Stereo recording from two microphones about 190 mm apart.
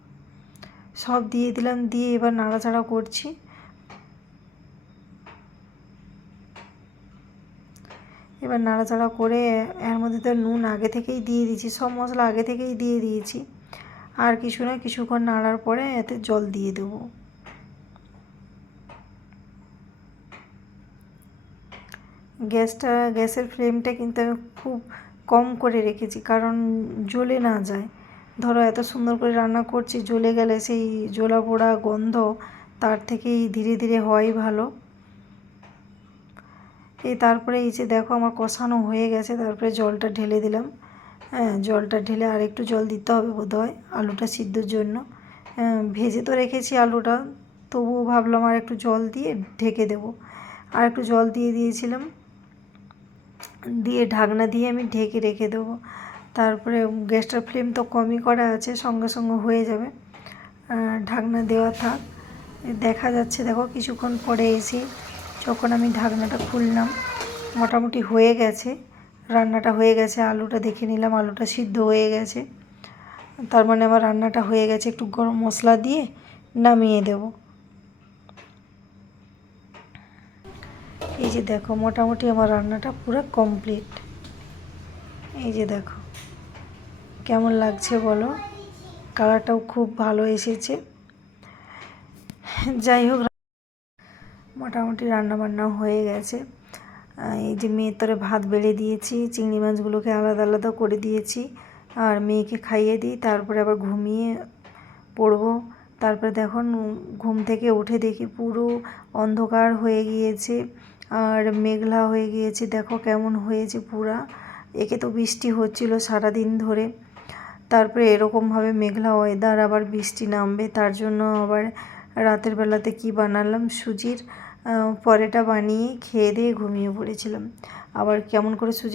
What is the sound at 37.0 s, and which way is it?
A woman's voice, 15° left (ahead or behind).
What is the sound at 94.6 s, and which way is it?
A woman's voice, 15° left (ahead or behind).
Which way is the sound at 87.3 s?
15° left (ahead or behind).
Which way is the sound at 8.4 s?
15° left (ahead or behind).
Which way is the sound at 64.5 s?
15° left (ahead or behind).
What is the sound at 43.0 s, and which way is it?
A woman's voice, 15° left (ahead or behind).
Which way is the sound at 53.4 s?
15° left (ahead or behind).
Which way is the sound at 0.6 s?
15° left (ahead or behind).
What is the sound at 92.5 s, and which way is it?
A woman's voice, 15° left (ahead or behind).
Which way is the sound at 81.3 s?
15° left (ahead or behind).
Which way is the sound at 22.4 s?
20° left (ahead or behind).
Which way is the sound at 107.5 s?
15° left (ahead or behind).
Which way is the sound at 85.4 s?
15° left (ahead or behind).